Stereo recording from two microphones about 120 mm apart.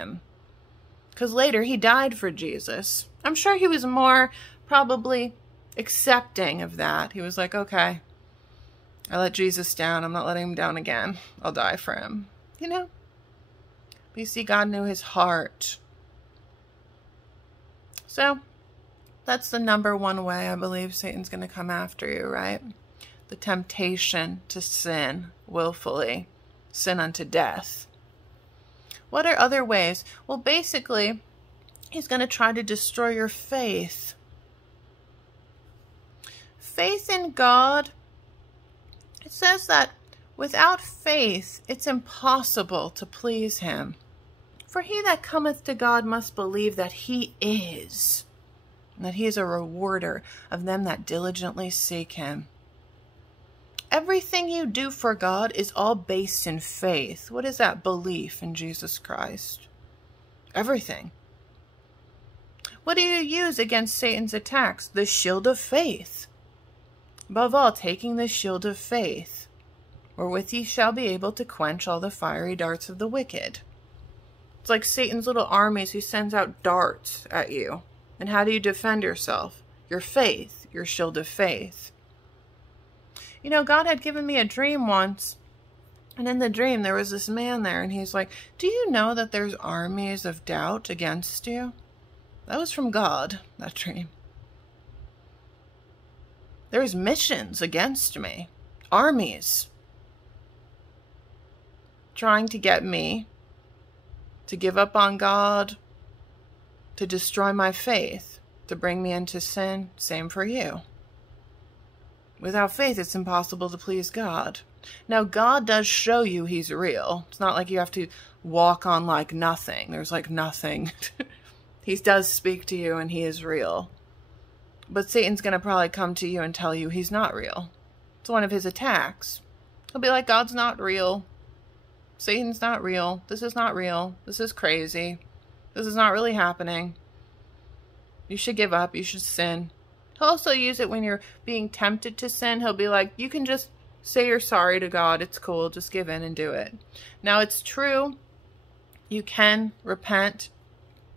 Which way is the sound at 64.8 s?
20° left (ahead or behind).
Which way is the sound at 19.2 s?
15° left (ahead or behind).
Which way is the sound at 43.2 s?
10° left (ahead or behind).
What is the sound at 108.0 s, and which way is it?
Speech, 10° left (ahead or behind).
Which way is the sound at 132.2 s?
10° left (ahead or behind).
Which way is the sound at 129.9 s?
10° left (ahead or behind).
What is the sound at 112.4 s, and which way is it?
Speech, 15° left (ahead or behind).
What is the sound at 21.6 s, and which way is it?
Speech, 15° left (ahead or behind).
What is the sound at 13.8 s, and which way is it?
Speech, 10° left (ahead or behind).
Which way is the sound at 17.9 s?
15° left (ahead or behind).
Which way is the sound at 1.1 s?
10° left (ahead or behind).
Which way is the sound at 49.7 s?
20° left (ahead or behind).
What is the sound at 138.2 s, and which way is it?
Speech, 10° left (ahead or behind).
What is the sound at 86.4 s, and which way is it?
Speech, 15° left (ahead or behind).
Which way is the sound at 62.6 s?
15° left (ahead or behind).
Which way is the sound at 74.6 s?
10° left (ahead or behind).